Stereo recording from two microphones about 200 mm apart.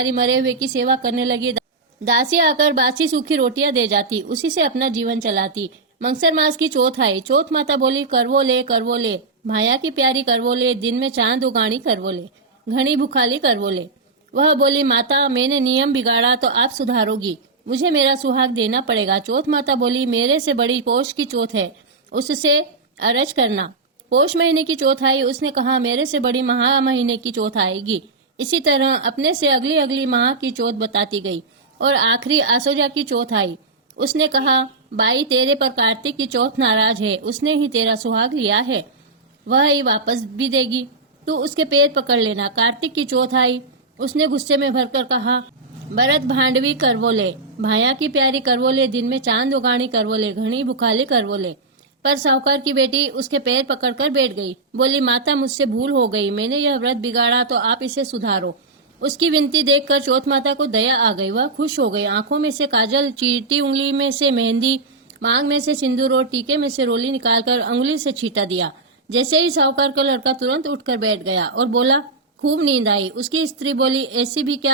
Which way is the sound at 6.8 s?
70° right (ahead or behind).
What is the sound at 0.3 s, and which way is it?
Speech, 70° right (ahead or behind).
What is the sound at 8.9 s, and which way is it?
A woman's voice, 65° right (ahead or behind).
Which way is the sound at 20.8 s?
50° right (ahead or behind).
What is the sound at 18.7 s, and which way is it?
A woman's voice, 65° right (ahead or behind).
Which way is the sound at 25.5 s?
55° right (ahead or behind).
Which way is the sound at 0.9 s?
60° right (ahead or behind).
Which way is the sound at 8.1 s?
45° right (ahead or behind).